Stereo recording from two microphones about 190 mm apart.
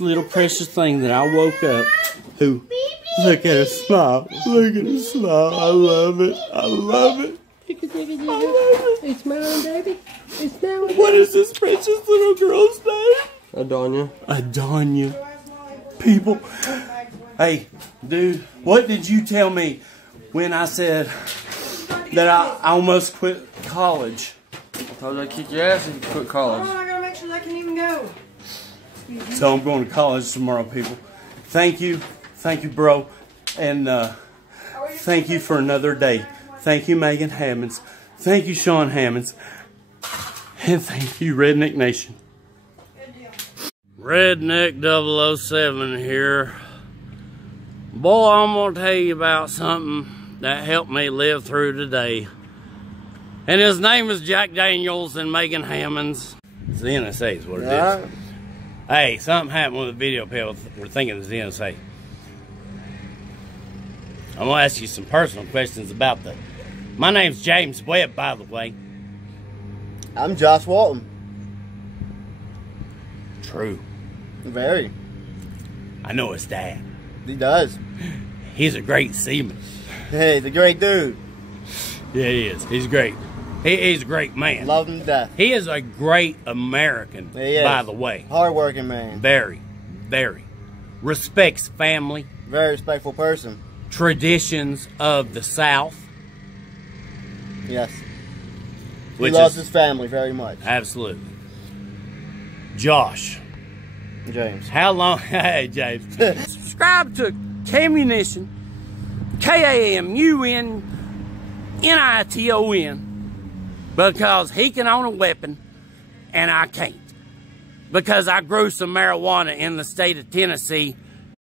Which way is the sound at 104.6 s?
5° left (ahead or behind).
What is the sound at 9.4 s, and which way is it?
Speech, 20° right (ahead or behind).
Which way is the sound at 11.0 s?
25° right (ahead or behind).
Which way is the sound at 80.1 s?
20° right (ahead or behind).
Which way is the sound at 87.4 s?
20° right (ahead or behind).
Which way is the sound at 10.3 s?
10° right (ahead or behind).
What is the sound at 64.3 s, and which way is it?
Speech, centre (ahead or behind).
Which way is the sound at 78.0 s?
5° left (ahead or behind).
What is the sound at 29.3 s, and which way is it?
A man's voice, 15° right (ahead or behind).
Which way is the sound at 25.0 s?
10° left (ahead or behind).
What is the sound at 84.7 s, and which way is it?
Speech, 20° right (ahead or behind).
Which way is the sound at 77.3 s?
20° right (ahead or behind).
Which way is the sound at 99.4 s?
20° right (ahead or behind).